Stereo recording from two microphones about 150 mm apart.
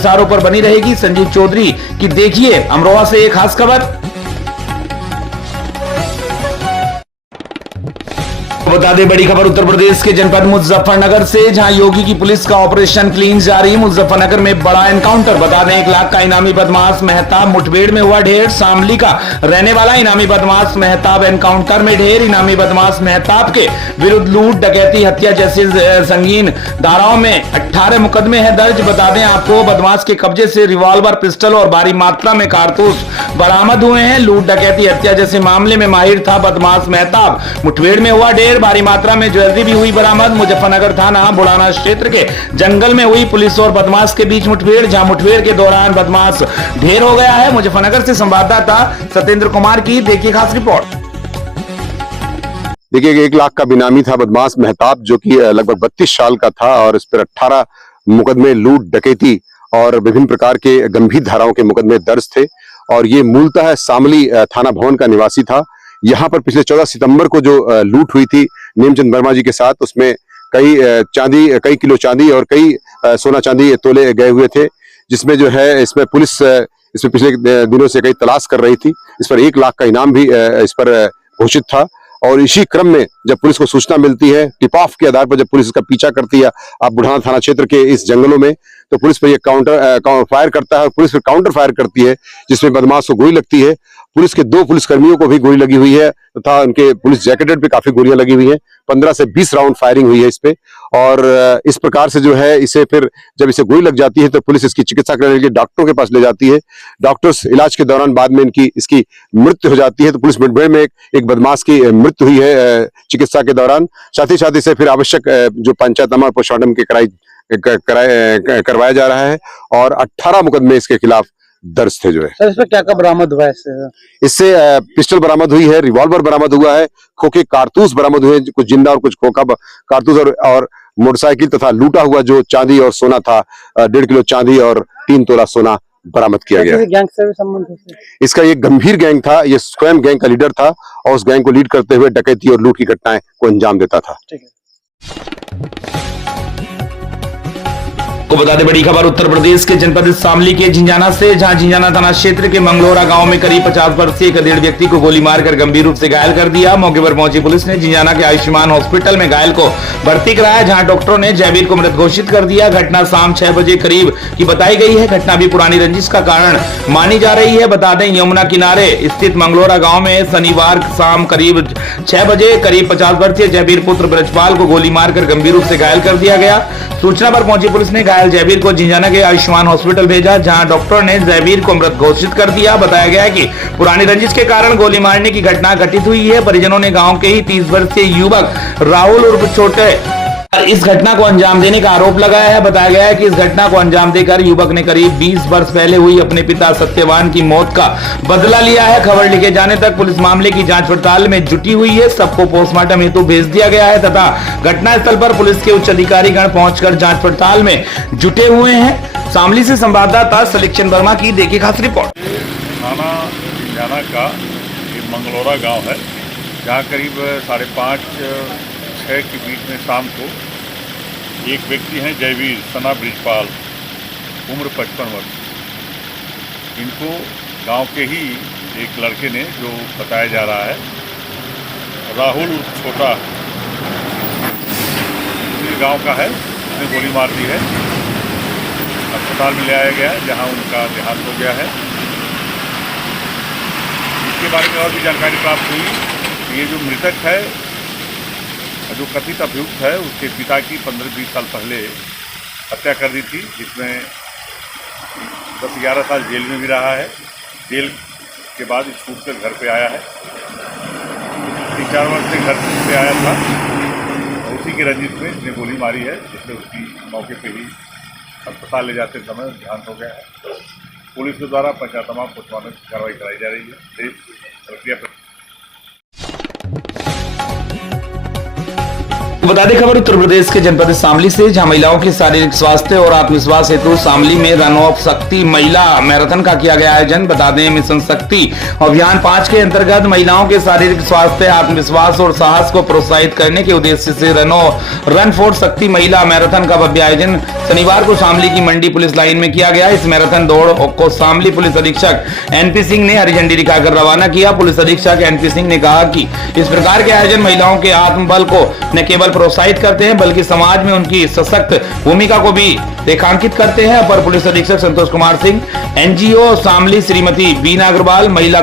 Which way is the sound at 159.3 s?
30° left (ahead or behind).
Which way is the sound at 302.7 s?
15° left (ahead or behind).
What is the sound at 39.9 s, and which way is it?
A man's voice, 40° left (ahead or behind).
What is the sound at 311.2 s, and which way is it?
A man's voice, 30° left (ahead or behind).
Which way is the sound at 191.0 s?
40° left (ahead or behind).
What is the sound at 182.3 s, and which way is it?
A man's voice, 25° left (ahead or behind).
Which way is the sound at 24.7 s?
40° left (ahead or behind).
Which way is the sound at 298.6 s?
30° left (ahead or behind).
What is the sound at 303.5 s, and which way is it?
A man's voice, 30° left (ahead or behind).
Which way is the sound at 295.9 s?
30° left (ahead or behind).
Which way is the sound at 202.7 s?
25° left (ahead or behind).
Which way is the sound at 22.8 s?
40° left (ahead or behind).